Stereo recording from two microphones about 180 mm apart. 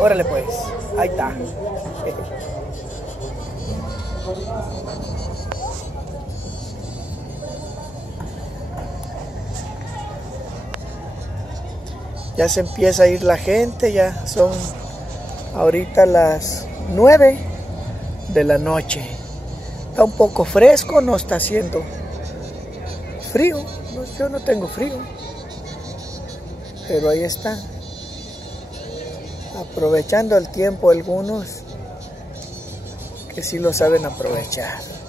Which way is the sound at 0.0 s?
10° right (ahead or behind).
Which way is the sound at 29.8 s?
15° left (ahead or behind).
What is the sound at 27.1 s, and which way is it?
Speech, 20° left (ahead or behind).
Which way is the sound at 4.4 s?
75° left (ahead or behind).